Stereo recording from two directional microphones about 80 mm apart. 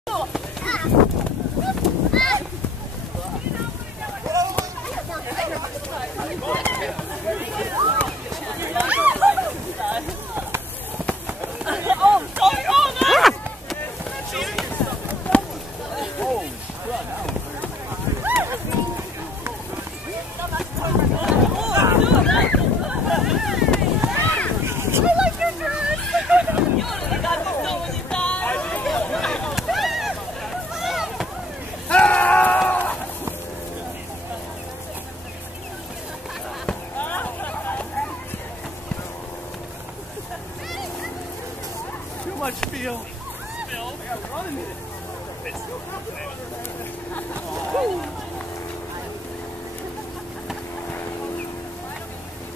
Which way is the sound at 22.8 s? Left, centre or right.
Centre.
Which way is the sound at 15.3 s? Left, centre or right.
Centre.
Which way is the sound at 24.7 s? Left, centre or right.
Right.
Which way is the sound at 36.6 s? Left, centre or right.
Left.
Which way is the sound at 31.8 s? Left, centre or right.
Centre.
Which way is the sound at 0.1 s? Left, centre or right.
Centre.